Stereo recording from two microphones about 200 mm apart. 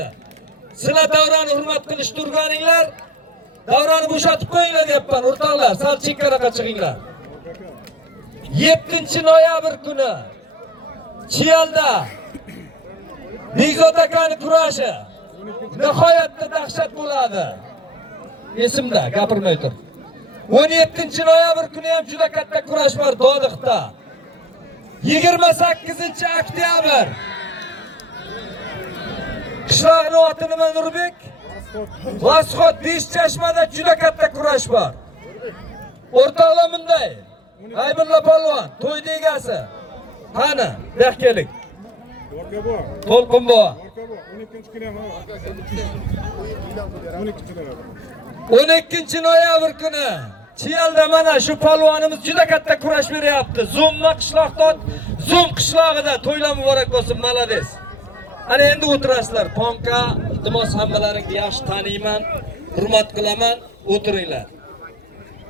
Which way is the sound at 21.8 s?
20° right (ahead or behind).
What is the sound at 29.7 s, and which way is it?
A man's voice, 10° right (ahead or behind).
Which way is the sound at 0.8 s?
45° right (ahead or behind).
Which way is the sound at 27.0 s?
60° left (ahead or behind).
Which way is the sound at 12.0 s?
55° left (ahead or behind).